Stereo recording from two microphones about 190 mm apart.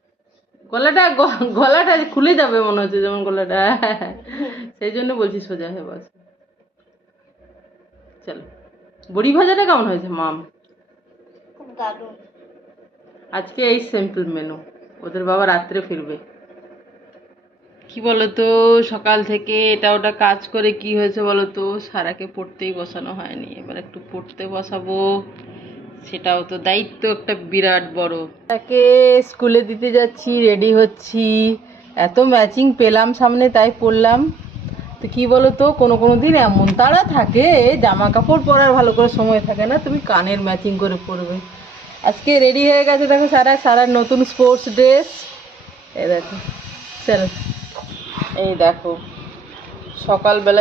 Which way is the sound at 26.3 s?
40° right (ahead or behind).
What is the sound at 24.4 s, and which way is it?
Speech, 15° left (ahead or behind).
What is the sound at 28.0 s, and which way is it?
Speech, 15° left (ahead or behind).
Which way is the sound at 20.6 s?
15° left (ahead or behind).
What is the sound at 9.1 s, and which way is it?
A woman's voice, 10° left (ahead or behind).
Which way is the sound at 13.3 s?
10° left (ahead or behind).